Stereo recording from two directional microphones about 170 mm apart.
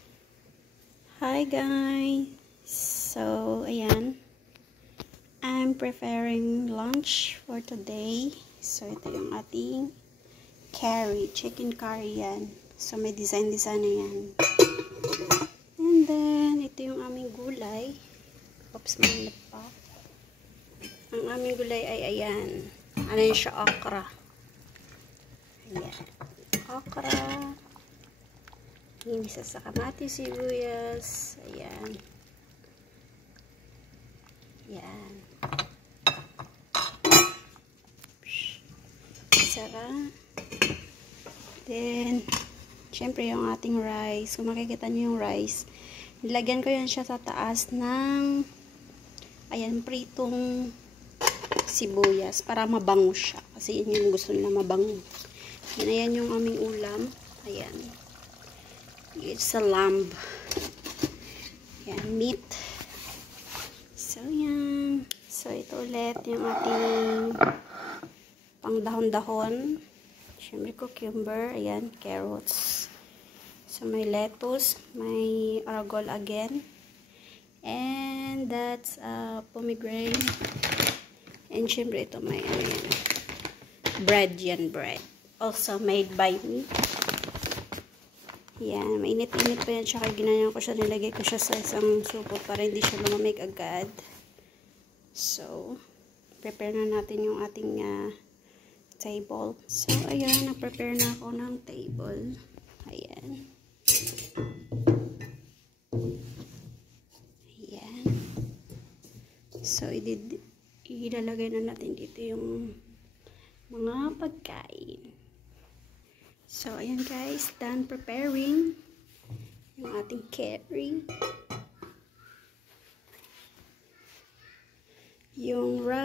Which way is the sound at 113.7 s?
5° right (ahead or behind).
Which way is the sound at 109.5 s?
25° right (ahead or behind).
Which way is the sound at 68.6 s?
Centre (ahead or behind).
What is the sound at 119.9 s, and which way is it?
Speech, 5° left (ahead or behind).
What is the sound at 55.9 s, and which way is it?
Speech, centre (ahead or behind).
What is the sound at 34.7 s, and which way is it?
Speech, 5° left (ahead or behind).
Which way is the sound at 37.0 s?
60° left (ahead or behind).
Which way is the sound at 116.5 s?
5° left (ahead or behind).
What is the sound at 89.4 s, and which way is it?
Speech, 20° right (ahead or behind).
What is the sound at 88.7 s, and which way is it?
Speech, centre (ahead or behind).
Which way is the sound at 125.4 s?
Centre (ahead or behind).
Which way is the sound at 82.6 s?
35° right (ahead or behind).